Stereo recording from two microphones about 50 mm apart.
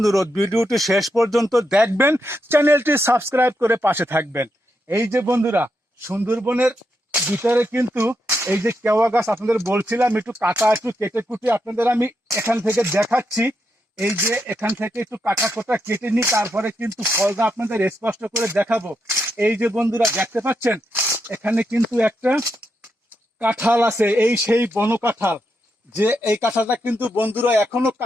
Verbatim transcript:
অনুরোধ, ভিডিওটি শেষ পর্যন্ত দেখবেন, চ্যানেলটি সাবস্ক্রাইব করে পাশে থাকবেন। এই যে বন্ধুরা, সুন্দরবনের ভিতরে কিন্তু এই যে কেওয়া গাছ আপনাদের বলছিলাম একটু কাটা, একটু কেটে কুটে আপনাদের আমি এখান থেকে দেখাচ্ছি। এই যে এখান থেকে একটু কাটা কোটা কেটে নিই, তারপরে কিন্তু ফলটা আপনাদের স্পষ্ট করে দেখাবো। এই যে বন্ধুরা দেখতে পাচ্ছেন, এখানে কিন্তু একটা কাঁঠাল আছে, এই সেই বন কাঁঠাল, যে এই কাঁঠালটা কিন্তু বন্ধুরা এখনো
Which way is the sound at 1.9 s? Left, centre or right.
Right.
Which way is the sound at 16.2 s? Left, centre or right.
Right.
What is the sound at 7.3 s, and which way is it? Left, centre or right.
Speech, right.